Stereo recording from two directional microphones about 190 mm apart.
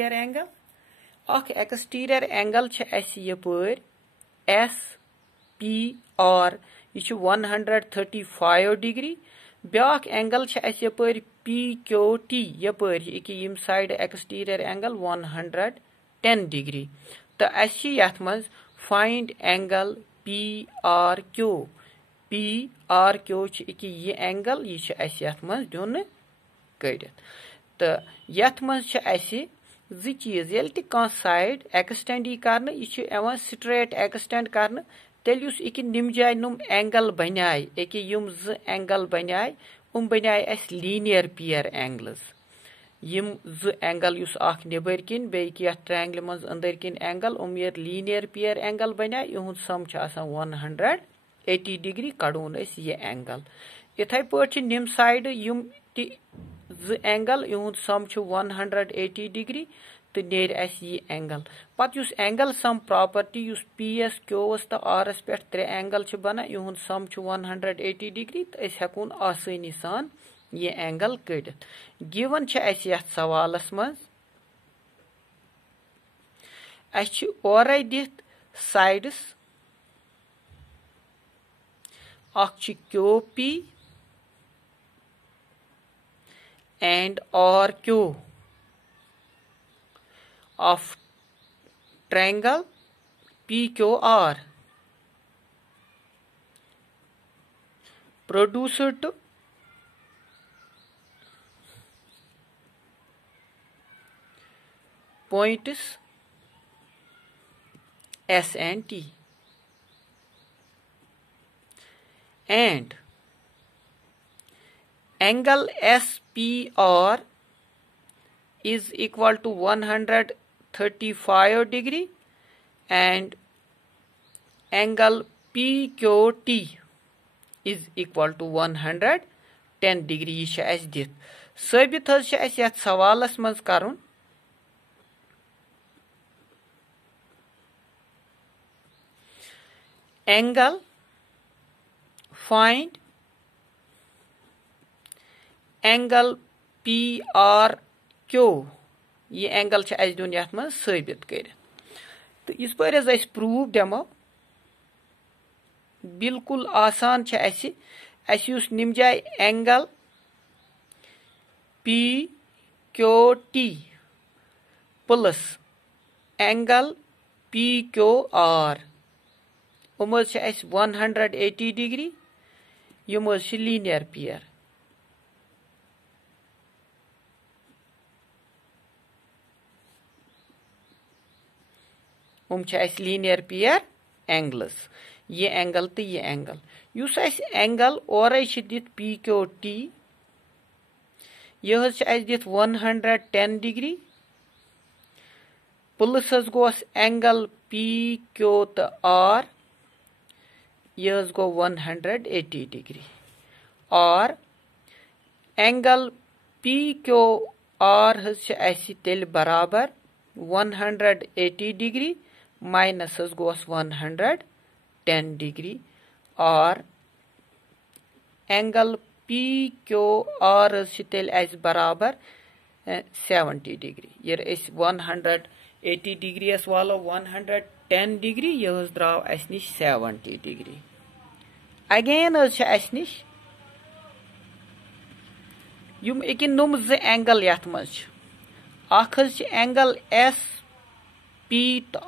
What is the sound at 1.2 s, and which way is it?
Speech, 30° right (ahead or behind).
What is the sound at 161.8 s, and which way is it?
A woman's voice, centre (ahead or behind).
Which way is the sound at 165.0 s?
Centre (ahead or behind).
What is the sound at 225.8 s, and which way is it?
Speech, 40° right (ahead or behind).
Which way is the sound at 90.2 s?
Centre (ahead or behind).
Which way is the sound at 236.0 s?
5° left (ahead or behind).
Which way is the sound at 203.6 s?
5° left (ahead or behind).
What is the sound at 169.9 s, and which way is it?
A man's voice, 5° left (ahead or behind).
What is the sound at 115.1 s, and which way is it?
Speech, centre (ahead or behind).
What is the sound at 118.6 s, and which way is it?
Speech, centre (ahead or behind).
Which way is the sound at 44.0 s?
5° left (ahead or behind).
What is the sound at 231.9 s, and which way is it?
Speech, 5° left (ahead or behind).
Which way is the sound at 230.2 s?
15° right (ahead or behind).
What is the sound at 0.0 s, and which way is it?
Speech, 40° right (ahead or behind).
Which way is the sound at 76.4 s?
Centre (ahead or behind).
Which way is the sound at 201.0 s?
5° left (ahead or behind).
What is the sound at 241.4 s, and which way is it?
Speech, 5° left (ahead or behind).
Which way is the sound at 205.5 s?
Centre (ahead or behind).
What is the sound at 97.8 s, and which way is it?
Speech, 5° left (ahead or behind).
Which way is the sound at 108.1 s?
Centre (ahead or behind).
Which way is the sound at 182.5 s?
5° left (ahead or behind).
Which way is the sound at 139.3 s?
Centre (ahead or behind).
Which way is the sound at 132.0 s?
5° left (ahead or behind).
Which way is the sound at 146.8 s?
Centre (ahead or behind).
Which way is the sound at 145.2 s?
Centre (ahead or behind).